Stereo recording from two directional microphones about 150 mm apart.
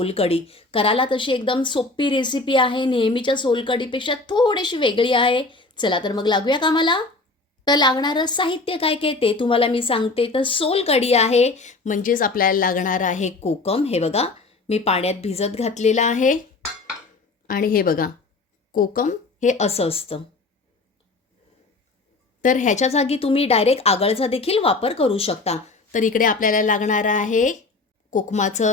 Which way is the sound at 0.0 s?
40° left (ahead or behind).